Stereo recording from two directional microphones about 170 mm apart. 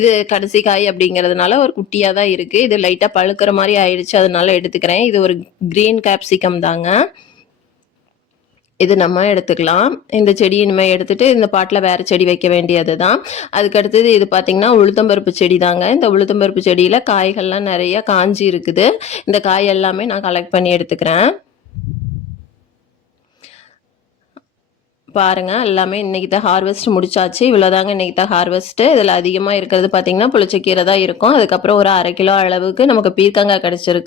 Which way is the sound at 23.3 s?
40° left (ahead or behind).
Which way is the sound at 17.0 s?
40° left (ahead or behind).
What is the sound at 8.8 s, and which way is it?
Speech, 40° left (ahead or behind).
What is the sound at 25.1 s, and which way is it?
A woman's voice, 40° left (ahead or behind).